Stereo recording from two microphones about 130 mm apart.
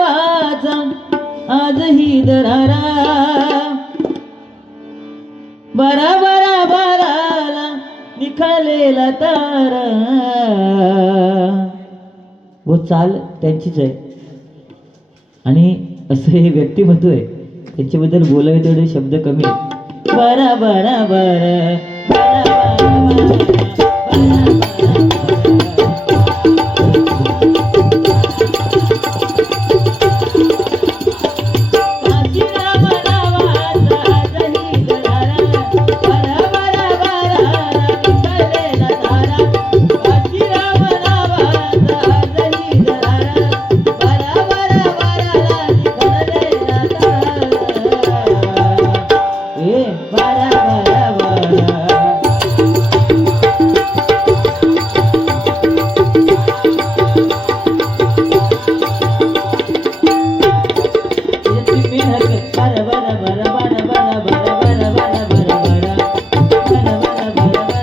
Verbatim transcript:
आजही दरारा बरा बरा बाराला निखळलेला तारा. व चाल त्यांचीच आहे आणि असं हे व्यक्तिमत्व आहे, त्यांच्याबद्दल बोलावे तेवढे शब्द कमी आहेत. बरा बरा बरा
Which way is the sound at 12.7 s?
Centre (ahead or behind).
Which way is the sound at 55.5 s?
5° left (ahead or behind).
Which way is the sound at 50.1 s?
Centre (ahead or behind).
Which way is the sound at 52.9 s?
35° right (ahead or behind).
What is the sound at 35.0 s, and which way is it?
Music, centre (ahead or behind).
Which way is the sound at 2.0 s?
Centre (ahead or behind).